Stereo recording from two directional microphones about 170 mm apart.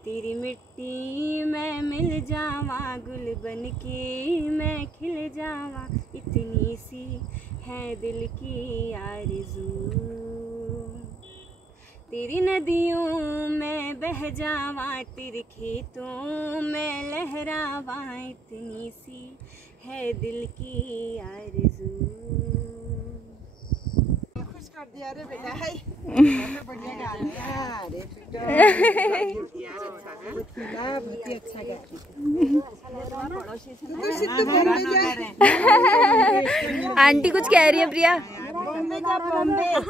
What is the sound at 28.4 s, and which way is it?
Speech, 10° left (ahead or behind).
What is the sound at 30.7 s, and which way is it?
Speech, 25° left (ahead or behind).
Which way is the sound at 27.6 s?
25° left (ahead or behind).